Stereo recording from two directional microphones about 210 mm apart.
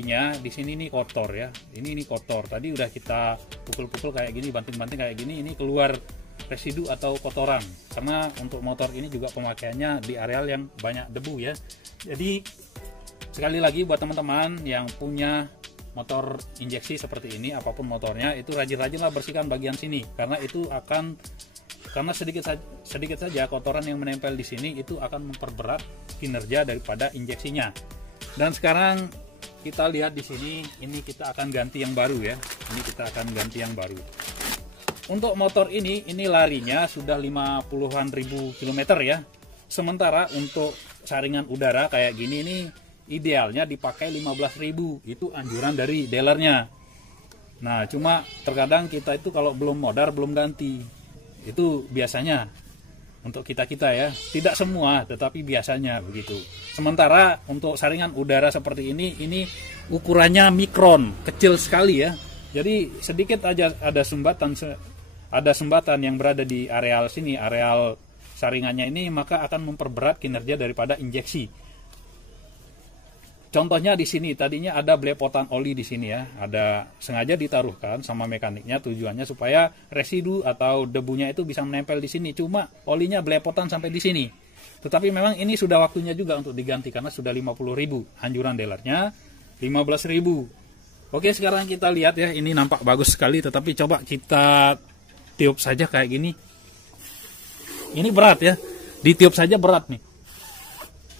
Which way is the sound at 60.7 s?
40° left (ahead or behind).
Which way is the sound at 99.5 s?
30° left (ahead or behind).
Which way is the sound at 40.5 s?
45° left (ahead or behind).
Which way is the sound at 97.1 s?
20° left (ahead or behind).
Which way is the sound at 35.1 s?
50° left (ahead or behind).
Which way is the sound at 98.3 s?
45° left (ahead or behind).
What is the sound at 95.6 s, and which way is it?
A man's voice, 55° left (ahead or behind).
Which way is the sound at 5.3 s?
50° left (ahead or behind).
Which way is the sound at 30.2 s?
Centre (ahead or behind).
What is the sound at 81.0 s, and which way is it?
A man's voice, 45° left (ahead or behind).